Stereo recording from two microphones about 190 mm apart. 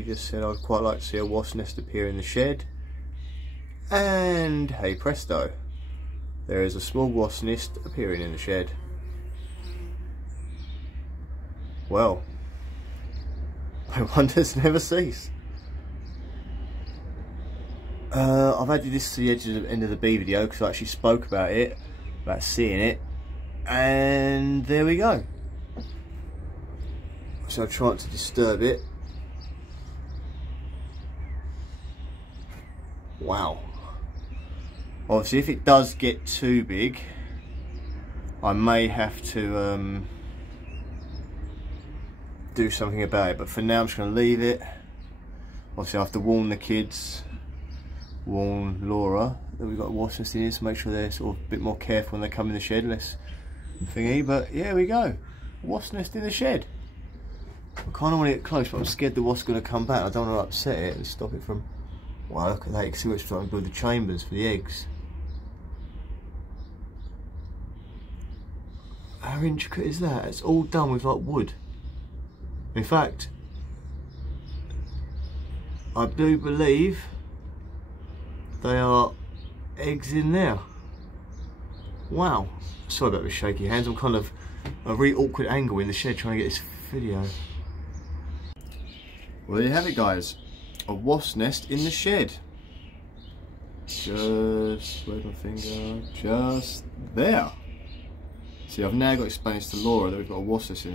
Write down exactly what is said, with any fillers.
I just said I'd quite like to see a wasp nest appear in the shed, and hey presto, there is a small wasp nest appearing in the shed. Well, my wonders never cease. Uh, I've added this to the edge of the end of the bee video because I actually spoke about it, about seeing it, and there we go. So I try not to disturb it. Wow. Obviously if it does get too big, I may have to um, do something about it, but for now I'm just going to leave it. Obviously I have to warn the kids, warn Laura that we've got a wasp nest in here, so make sure they're sort of a bit more careful when they come in the shed, less thingy. But yeah, we go, wasp nest in the shed. I kind of want to get close, but I'm scared the wasp's going to come back. I don't want to upset it and stop it from... Wow, look at that, you can see where it's starting to build the chambers for the eggs. How intricate is that? It's all done with like wood. In fact, I do believe they are eggs in there. Wow. Sorry about the shaky hands, I'm kind of a really awkward angle in the shed trying to get this video. Well, there you have it guys, a wasp nest in the shed. Just, where's my finger? Just there. See, I've now got to explain this to Laura that we've got a wasp nest in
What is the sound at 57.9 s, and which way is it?
Speech, 15° right (ahead or behind).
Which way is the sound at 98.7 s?
20° left (ahead or behind).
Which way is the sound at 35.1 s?
15° right (ahead or behind).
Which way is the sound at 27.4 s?
20° right (ahead or behind).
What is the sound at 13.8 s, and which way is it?
Speech, 15° right (ahead or behind).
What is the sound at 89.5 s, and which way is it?
Speech, 20° left (ahead or behind).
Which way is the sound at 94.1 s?
20° left (ahead or behind).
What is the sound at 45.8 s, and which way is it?
Speech, 10° right (ahead or behind).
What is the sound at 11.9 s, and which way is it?
Speech, 15° right (ahead or behind).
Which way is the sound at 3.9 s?
20° right (ahead or behind).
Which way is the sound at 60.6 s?
15° right (ahead or behind).